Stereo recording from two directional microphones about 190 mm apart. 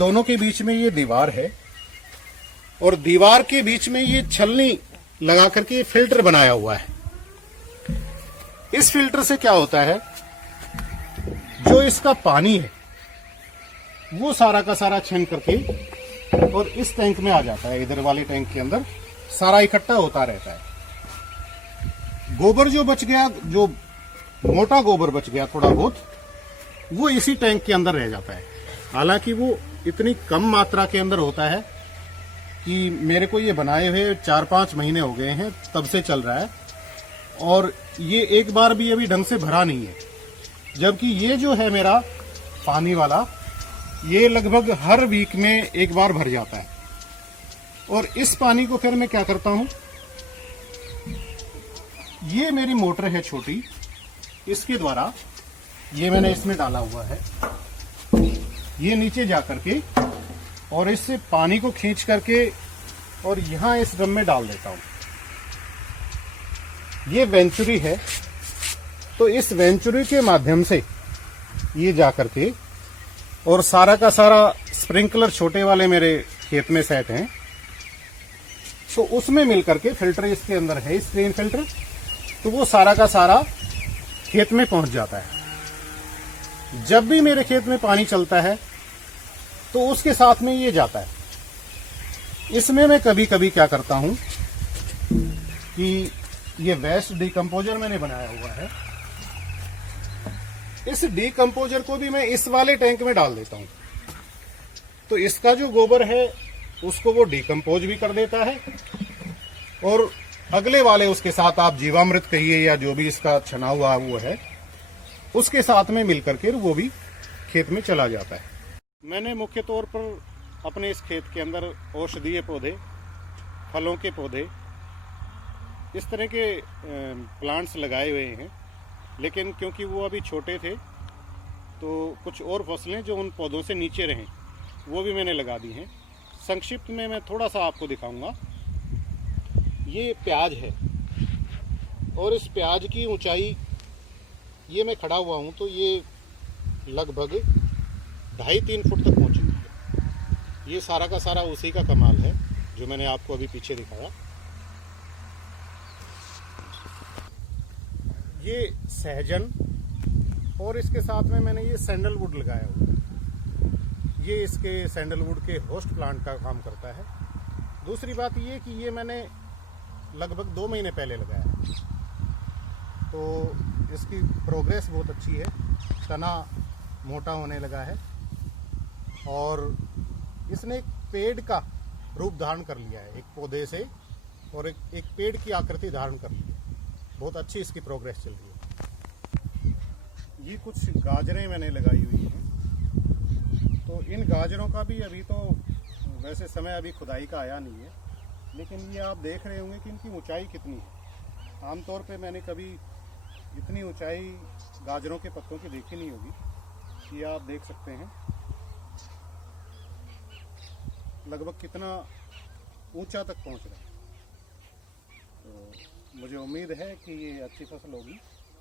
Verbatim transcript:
दोनों के बीच में ये दीवार है और दीवार के बीच में ये छलनी लगा करके फिल्टर बनाया हुआ है। इस फिल्टर से क्या होता है, जो इसका पानी है वो सारा का सारा छन करके और इस टैंक में आ जाता है। इधर वाले टैंक के अंदर सारा इकट्ठा होता रहता है। गोबर जो बच गया, जो मोटा गोबर बच गया थोड़ा बहुत, वो इसी टैंक के अंदर रह जाता है। हालांकि वो इतनी कम मात्रा के अंदर होता है कि मेरे को ये बनाए हुए चार पांच महीने हो गए हैं, तब से चल रहा है, और ये एक बार भी अभी ढंग से भरा नहीं है। जबकि ये जो है मेरा पानी वाला, ये लगभग हर वीक में एक बार भर जाता है। और इस पानी को फिर मैं क्या करता हूं, ये मेरी मोटर है छोटी, इसके द्वारा ये मैंने इसमें डाला हुआ है, ये नीचे जा करके और इससे पानी को खींच करके और यहां इस ड्रम में डाल देता हूं। ये वेंचुरी है, तो इस वेंचुरी के माध्यम से ये जा करके और सारा का सारा स्प्रिंकलर छोटे वाले मेरे खेत में सेट हैं, तो उसमें मिल करके फिल्टर इसके अंदर है, स्क्रीन फिल्टर, तो वो सारा का सारा खेत में पहुंच जाता है। जब भी मेरे खेत में पानी चलता है तो उसके साथ में ये जाता है। इसमें मैं कभी कभी क्या करता हूं कि ये वेस्ट डिकम्पोजर मैंने बनाया हुआ है, इस डिकम्पोजर को भी मैं इस वाले टैंक में डाल देता हूं। तो इसका जो गोबर है उसको वो डिकम्पोज भी कर देता है, और अगले वाले उसके साथ आप जीवामृत कहिए या जो भी इसका छना हुआ वो है, उसके साथ में मिलकर के वो भी खेत में चला जाता है। मैंने मुख्य तौर पर अपने इस खेत के अंदर औषधीय पौधे, फलों के पौधे, इस तरह के प्लांट्स लगाए हुए हैं, लेकिन क्योंकि वो अभी छोटे थे तो कुछ और फसलें जो उन पौधों से नीचे रहें वो भी मैंने लगा दी हैं। संक्षिप्त में मैं थोड़ा सा आपको दिखाऊंगा। ये प्याज है और इस प्याज की ऊंचाई, ये मैं खड़ा हुआ हूँ तो ये लगभग ढाई तीन फुट तक पहुँच चुकी है। ये सारा का सारा उसी का कमाल है जो मैंने आपको अभी पीछे दिखाया। ये सहजन और इसके साथ में मैंने ये सैंडलवुड लगाया हुआ है। ये इसके सैंडलवुड के होस्ट प्लांट का काम करता है। दूसरी बात ये कि ये मैंने लगभग दो महीने पहले लगाया है, तो इसकी प्रोग्रेस बहुत अच्छी है, तना मोटा होने लगा है और इसने एक पेड़ का रूप धारण कर लिया है, एक पौधे से, और एक, एक पेड़ की आकृति धारण कर ली है। बहुत अच्छी इसकी प्रोग्रेस चल रही है। ये कुछ गाजरें मैंने लगाई हुई हैं, तो इन गाजरों का भी अभी तो वैसे समय अभी खुदाई का आया नहीं है, लेकिन ये आप देख रहे होंगे कि इनकी ऊंचाई कितनी है। आमतौर पे मैंने कभी इतनी ऊंचाई गाजरों के पत्तों की देखी नहीं होगी। ये आप देख सकते हैं लगभग कितना ऊंचा तक पहुंच रहा है। तो मुझे उम्मीद है कि ये अच्छी फसल होगी।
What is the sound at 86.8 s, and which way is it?
Speech, 20° right (ahead or behind).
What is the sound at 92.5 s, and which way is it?
Speech, 20° right (ahead or behind).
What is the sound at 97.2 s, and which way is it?
Speech, 20° right (ahead or behind).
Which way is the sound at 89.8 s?
20° right (ahead or behind).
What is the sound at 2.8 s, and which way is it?
Speech, 40° right (ahead or behind).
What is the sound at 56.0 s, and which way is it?
Speech, 25° right (ahead or behind).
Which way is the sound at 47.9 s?
50° right (ahead or behind).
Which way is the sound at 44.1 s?
50° right (ahead or behind).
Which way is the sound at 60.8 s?
55° right (ahead or behind).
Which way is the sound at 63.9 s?
35° right (ahead or behind).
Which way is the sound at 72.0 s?
20° left (ahead or behind).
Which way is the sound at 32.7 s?
30° right (ahead or behind).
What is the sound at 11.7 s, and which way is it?
Speech, 30° right (ahead or behind).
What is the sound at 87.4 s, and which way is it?
Speech, 15° right (ahead or behind).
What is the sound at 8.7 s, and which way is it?
Speech, 20° right (ahead or behind).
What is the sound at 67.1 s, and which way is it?
Speech, centre (ahead or behind).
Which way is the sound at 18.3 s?
25° right (ahead or behind).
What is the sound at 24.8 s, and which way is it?
Speech, 15° right (ahead or behind).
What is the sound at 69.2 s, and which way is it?
Speech, 10° left (ahead or behind).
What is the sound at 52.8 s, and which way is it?
Speech, 25° right (ahead or behind).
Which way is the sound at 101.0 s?
40° right (ahead or behind).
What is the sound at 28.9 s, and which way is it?
Speech, 10° right (ahead or behind).